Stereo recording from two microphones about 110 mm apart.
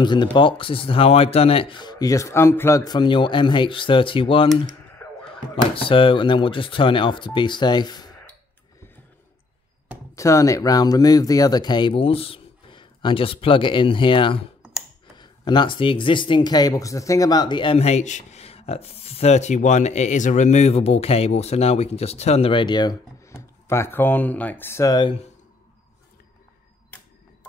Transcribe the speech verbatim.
In the box, this is how I've done it. You just unplug from your M H thirty-one like so, and then we'll just turn it off to be safe. Turn it round, remove the other cables and just plug it in here, and that's the existing cable, because the thing about the M H thirty-one, it is a removable cable. So now we can just turn the radio back on like so.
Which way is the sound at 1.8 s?
35° left (ahead or behind).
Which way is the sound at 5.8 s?
55° left (ahead or behind).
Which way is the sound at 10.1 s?
30° left (ahead or behind).